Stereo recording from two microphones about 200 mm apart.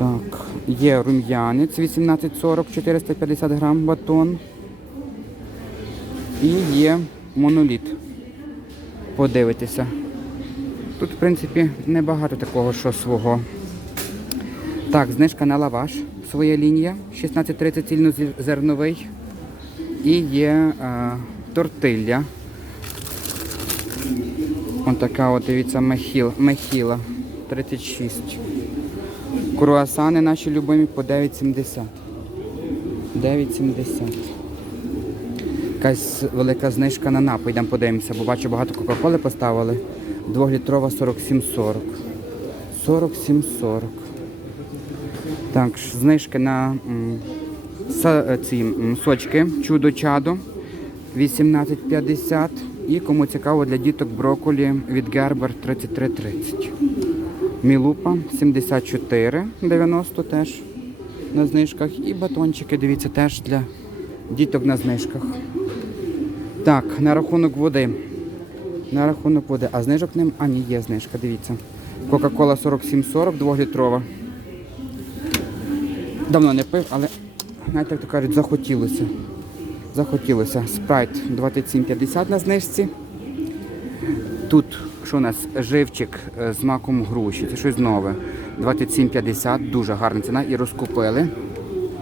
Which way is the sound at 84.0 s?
20° right (ahead or behind).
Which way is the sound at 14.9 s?
10° right (ahead or behind).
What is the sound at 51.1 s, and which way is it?
Speech, 10° right (ahead or behind).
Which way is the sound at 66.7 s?
5° right (ahead or behind).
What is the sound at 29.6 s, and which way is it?
A man's voice, 5° right (ahead or behind).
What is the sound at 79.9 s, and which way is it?
Speech, 20° right (ahead or behind).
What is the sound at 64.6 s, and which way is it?
Speech, 15° left (ahead or behind).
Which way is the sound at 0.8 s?
10° right (ahead or behind).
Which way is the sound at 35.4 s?
25° right (ahead or behind).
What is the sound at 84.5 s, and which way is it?
Speech, 20° right (ahead or behind).